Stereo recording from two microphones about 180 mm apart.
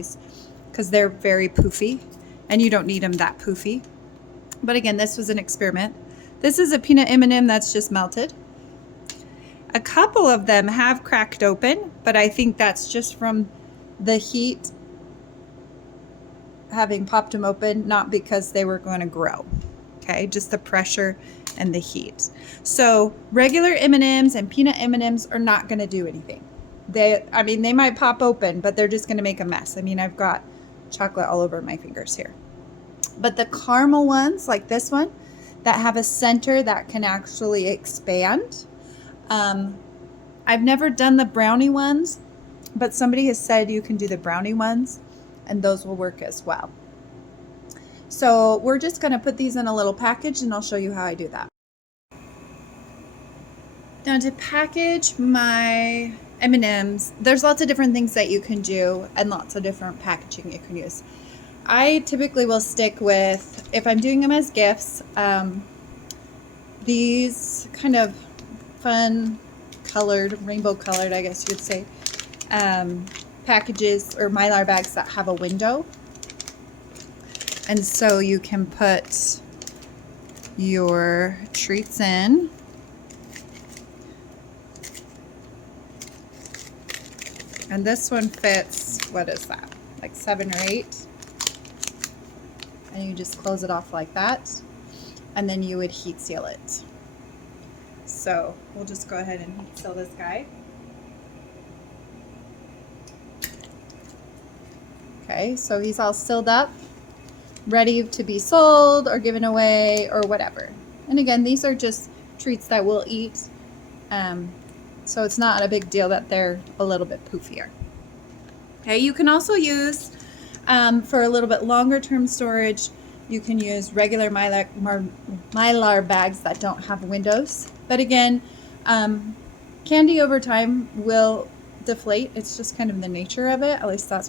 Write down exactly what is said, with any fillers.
because they're very poofy and you don't need them that poofy. But again, this was an experiment. This is a peanut M and M that's just melted. A couple of them have cracked open, but I think that's just from the heat having popped them open, not because they were going to grow. Okay, just the pressure and the heat. So regular M and M's and peanut M and M's are not going to do anything. They, I mean, they might pop open, but they're just going to make a mess. I mean, I've got chocolate all over my fingers here. But the caramel ones, like this one, that have a center that can actually expand. Um, I've never done the brownie ones, but somebody has said you can do the brownie ones, and those will work as well. So we're just going to put these in a little package, and I'll show you how I do that. Now to package my M and M's, there's lots of different things that you can do and lots of different packaging you can use. I typically will stick with, if I'm doing them as gifts, um, these kind of fun colored, rainbow colored, I guess you could say, um, packages or Mylar bags that have a window. And so you can put your treats in. And this one fits, what is that? Like seven or eight. And you just close it off like that. And then you would heat seal it. So we'll just go ahead and heat seal this guy. Okay, so he's all sealed up, ready to be sold or given away or whatever. And again, these are just treats that we'll eat. Um, so it's not a big deal that they're a little bit poofier. Okay, you can also use, um, for a little bit longer term storage, you can use regular Mylar, Mylar bags that don't have windows. But again, um, candy over time will deflate. It's just kind of the nature of it. At least that's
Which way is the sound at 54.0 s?
60° left (ahead or behind).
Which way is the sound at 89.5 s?
35° left (ahead or behind).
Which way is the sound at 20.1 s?
55° left (ahead or behind).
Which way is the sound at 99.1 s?
90° left.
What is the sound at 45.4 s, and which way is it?
A woman's voice, 20° left (ahead or behind).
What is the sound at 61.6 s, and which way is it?
A woman's voice, 35° left (ahead or behind).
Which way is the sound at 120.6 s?
35° left (ahead or behind).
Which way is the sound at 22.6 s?
55° left (ahead or behind).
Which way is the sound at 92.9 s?
25° left (ahead or behind).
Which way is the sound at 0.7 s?
35° left (ahead or behind).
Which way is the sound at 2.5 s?
70° left (ahead or behind).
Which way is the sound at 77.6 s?
50° left (ahead or behind).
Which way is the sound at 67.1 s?
35° left (ahead or behind).